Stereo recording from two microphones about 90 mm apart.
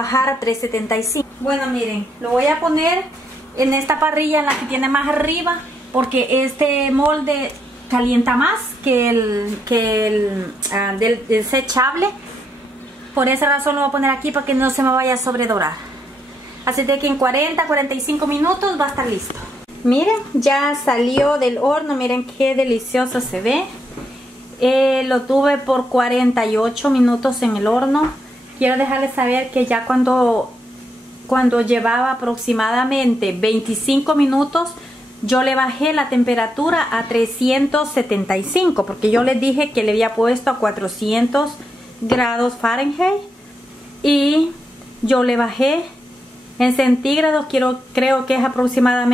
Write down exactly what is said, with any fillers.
bajar a tres setenta y cinco. Bueno, miren, lo voy a poner en esta parrilla, en la que tiene más arriba, porque este molde calienta más que el, que el uh, del desechable. Por esa razón lo voy a poner aquí para que no se me vaya a sobredorar. Así de que en cuarenta, cuarenta y cinco minutos va a estar listo. Miren, ya salió del horno. Miren qué delicioso se ve. Eh, lo tuve por cuarenta y ocho minutos en el horno. Quiero dejarles saber que ya cuando, cuando llevaba aproximadamente veinticinco minutos, yo le bajé la temperatura a trescientos setenta y cinco, porque yo les dije que le había puesto a cuatrocientos grados Fahrenheit y yo le bajé en centígrados. Quiero, creo que es aproximadamente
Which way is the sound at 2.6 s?
40° right (ahead or behind).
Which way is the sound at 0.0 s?
35° left (ahead or behind).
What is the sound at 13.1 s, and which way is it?
A woman's voice, 25° right (ahead or behind).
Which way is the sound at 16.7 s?
35° right (ahead or behind).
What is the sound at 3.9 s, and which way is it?
A woman's voice, 25° right (ahead or behind).